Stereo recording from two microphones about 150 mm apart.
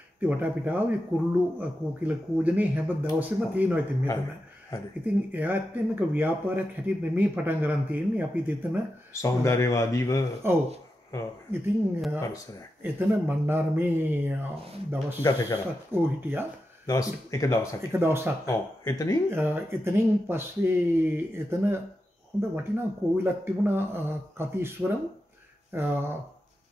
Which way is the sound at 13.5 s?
15° right (ahead or behind).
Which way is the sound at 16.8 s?
20° left (ahead or behind).